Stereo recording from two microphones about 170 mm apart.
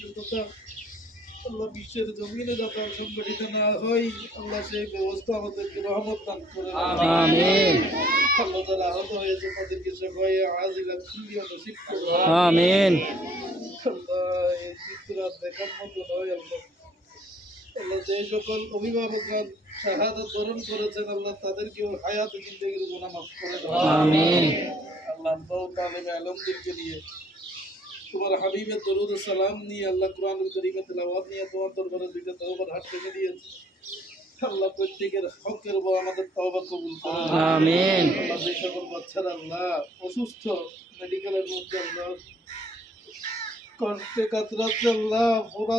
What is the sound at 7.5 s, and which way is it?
A child's voice, 70° right (ahead or behind).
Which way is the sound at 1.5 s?
45° left (ahead or behind).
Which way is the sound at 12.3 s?
Centre (ahead or behind).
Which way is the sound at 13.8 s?
25° right (ahead or behind).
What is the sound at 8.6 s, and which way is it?
A child's voice, 40° right (ahead or behind).